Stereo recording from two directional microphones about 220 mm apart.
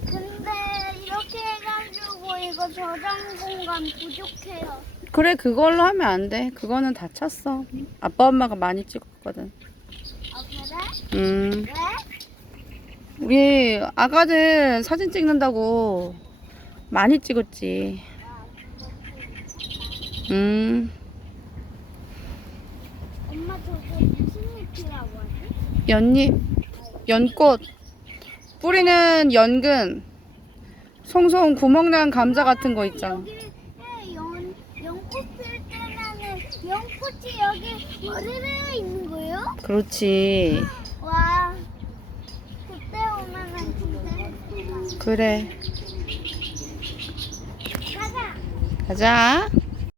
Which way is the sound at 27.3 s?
Centre (ahead or behind).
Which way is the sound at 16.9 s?
5° left (ahead or behind).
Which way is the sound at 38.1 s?
10° right (ahead or behind).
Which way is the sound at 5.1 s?
5° left (ahead or behind).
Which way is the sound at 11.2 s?
5° left (ahead or behind).